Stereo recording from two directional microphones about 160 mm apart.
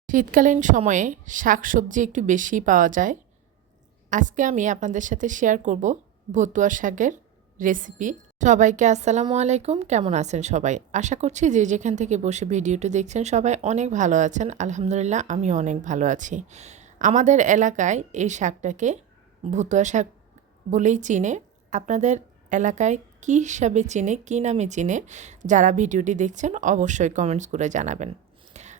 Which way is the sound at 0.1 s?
55° right (ahead or behind).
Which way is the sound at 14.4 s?
50° right (ahead or behind).